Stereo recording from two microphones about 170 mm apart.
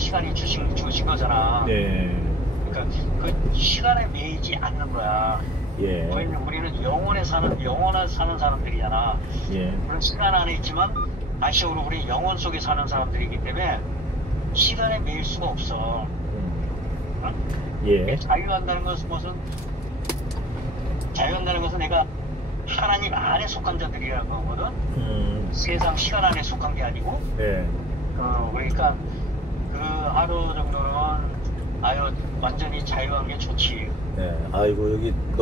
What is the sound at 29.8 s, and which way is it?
Speech, 50° right (ahead or behind).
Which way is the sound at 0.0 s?
55° right (ahead or behind).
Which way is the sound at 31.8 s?
50° right (ahead or behind).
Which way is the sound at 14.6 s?
55° right (ahead or behind).